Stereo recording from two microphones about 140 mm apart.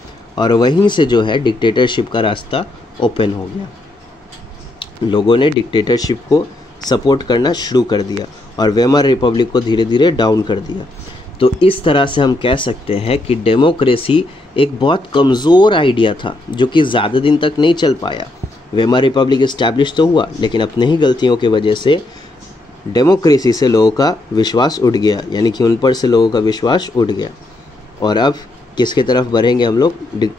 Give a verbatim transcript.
और वहीं से जो है डिक्टेटरशिप का रास्ता ओपन हो गया। लोगों ने डिक्टेटरशिप को सपोर्ट करना शुरू कर दिया और वेमर रिपब्लिक को धीरे धीरे डाउन कर दिया। तो इस तरह से हम कह सकते हैं कि डेमोक्रेसी एक बहुत कमज़ोर आइडिया था जो कि ज़्यादा दिन तक नहीं चल पाया। वेमर रिपब्लिक इस्टेब्लिश तो हुआ, लेकिन अपने ही गलतियों की वजह से डेमोक्रेसी से लोगों का विश्वास उठ गया, यानी कि उन पर से लोगों का विश्वास उठ गया। और अब किसके तरफ बढ़ेंगे हम लोग?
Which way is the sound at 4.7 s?
35° left (ahead or behind).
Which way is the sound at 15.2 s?
30° left (ahead or behind).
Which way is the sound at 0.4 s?
30° left (ahead or behind).